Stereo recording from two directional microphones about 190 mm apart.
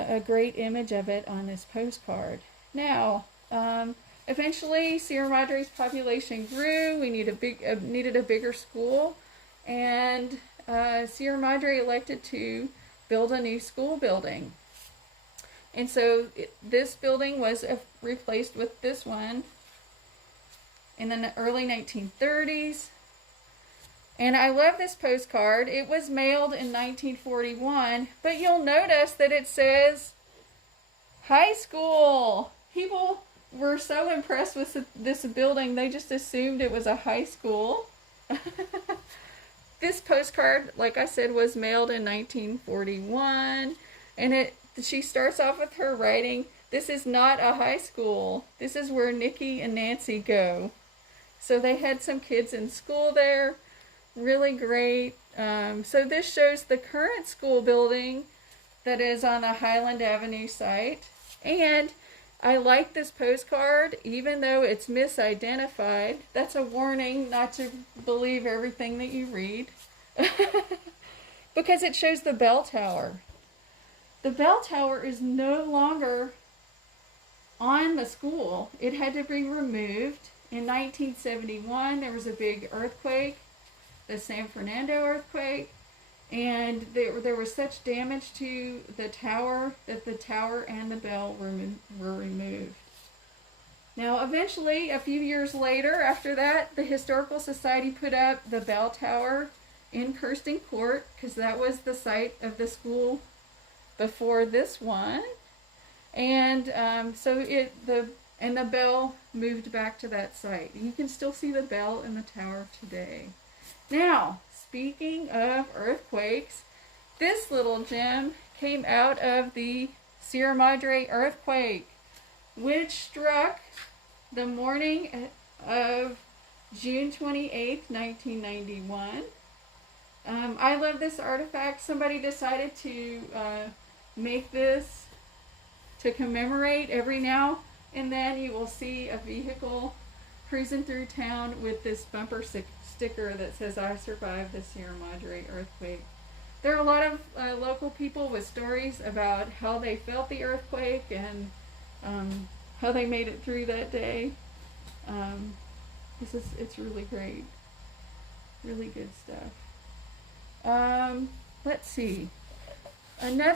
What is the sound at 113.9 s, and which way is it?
Speech, 50° right (ahead or behind).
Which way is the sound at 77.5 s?
40° right (ahead or behind).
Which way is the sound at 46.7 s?
55° right (ahead or behind).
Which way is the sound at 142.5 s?
45° right (ahead or behind).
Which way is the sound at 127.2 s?
40° right (ahead or behind).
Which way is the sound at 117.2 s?
60° right (ahead or behind).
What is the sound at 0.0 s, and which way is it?
Speech, 50° right (ahead or behind).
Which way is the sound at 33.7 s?
45° right (ahead or behind).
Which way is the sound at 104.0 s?
60° right (ahead or behind).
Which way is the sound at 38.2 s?
50° right (ahead or behind).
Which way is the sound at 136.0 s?
45° right (ahead or behind).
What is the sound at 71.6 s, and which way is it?
Speech, 55° right (ahead or behind).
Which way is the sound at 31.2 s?
45° right (ahead or behind).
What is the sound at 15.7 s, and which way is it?
Speech, 60° right (ahead or behind).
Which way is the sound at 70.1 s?
55° right (ahead or behind).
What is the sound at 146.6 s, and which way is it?
Speech, 50° right (ahead or behind).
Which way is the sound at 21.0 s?
55° right (ahead or behind).